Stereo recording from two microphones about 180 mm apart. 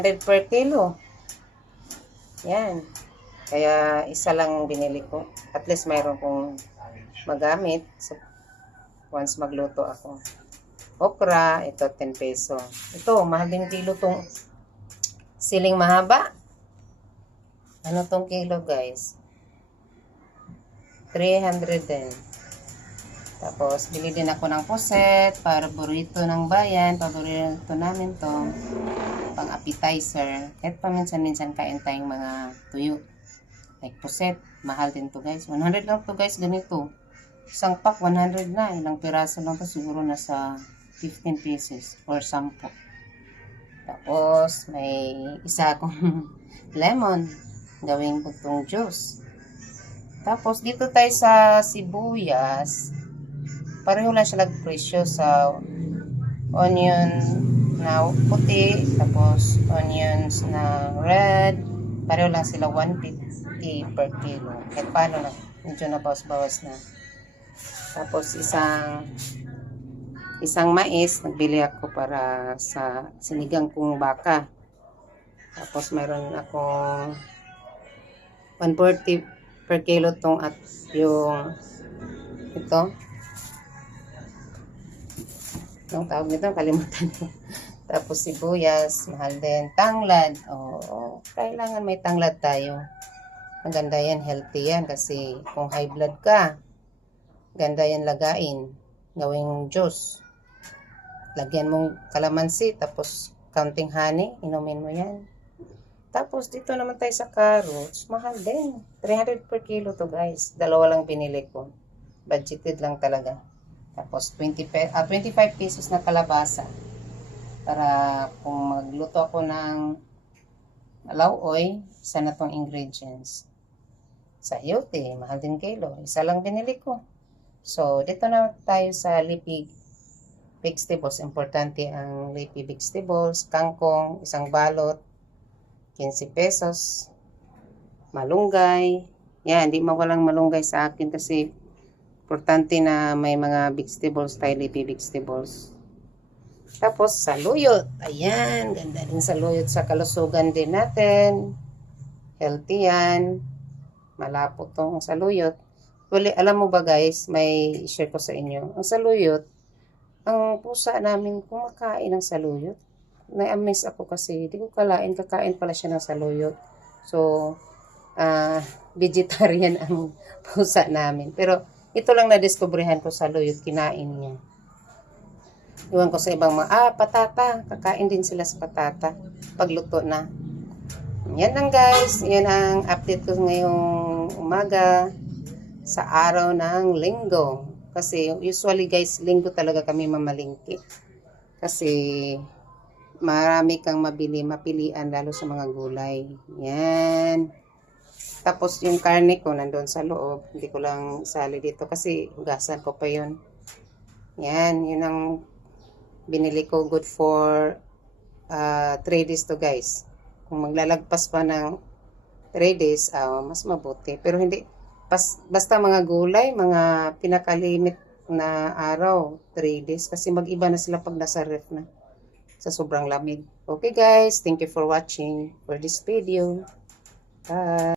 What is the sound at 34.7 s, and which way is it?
A woman's voice, 15° right (ahead or behind).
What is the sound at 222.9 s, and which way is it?
Speech, 15° right (ahead or behind).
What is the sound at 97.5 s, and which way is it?
Speech, 15° right (ahead or behind).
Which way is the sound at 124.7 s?
20° right (ahead or behind).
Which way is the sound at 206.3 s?
20° right (ahead or behind).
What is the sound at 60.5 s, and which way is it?
A woman's voice, 10° right (ahead or behind).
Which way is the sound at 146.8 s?
5° right (ahead or behind).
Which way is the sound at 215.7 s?
20° right (ahead or behind).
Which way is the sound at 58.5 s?
10° right (ahead or behind).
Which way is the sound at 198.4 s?
15° right (ahead or behind).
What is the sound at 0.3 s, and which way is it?
Speech, 5° right (ahead or behind).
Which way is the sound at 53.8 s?
10° right (ahead or behind).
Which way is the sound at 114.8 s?
20° right (ahead or behind).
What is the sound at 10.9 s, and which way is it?
Speech, 5° right (ahead or behind).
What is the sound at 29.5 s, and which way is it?
A woman's voice, 10° right (ahead or behind).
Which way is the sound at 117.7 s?
20° right (ahead or behind).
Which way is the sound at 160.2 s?
15° right (ahead or behind).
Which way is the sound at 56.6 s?
5° right (ahead or behind).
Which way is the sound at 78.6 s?
5° right (ahead or behind).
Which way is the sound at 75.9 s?
15° right (ahead or behind).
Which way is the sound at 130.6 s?
10° right (ahead or behind).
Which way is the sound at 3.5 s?
5° right (ahead or behind).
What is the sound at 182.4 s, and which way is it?
Speech, 10° right (ahead or behind).